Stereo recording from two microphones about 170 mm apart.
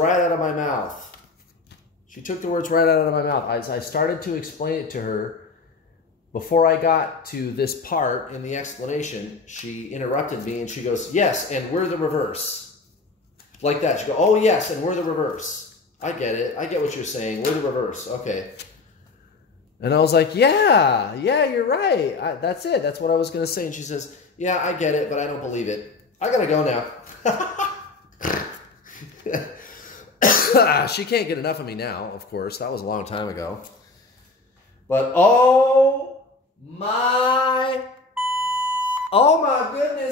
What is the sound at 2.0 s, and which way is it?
A man's voice, 50° left (ahead or behind).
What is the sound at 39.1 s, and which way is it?
Speech, 35° left (ahead or behind).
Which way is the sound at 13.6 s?
40° left (ahead or behind).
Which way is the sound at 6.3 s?
55° left (ahead or behind).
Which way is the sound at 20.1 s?
75° left (ahead or behind).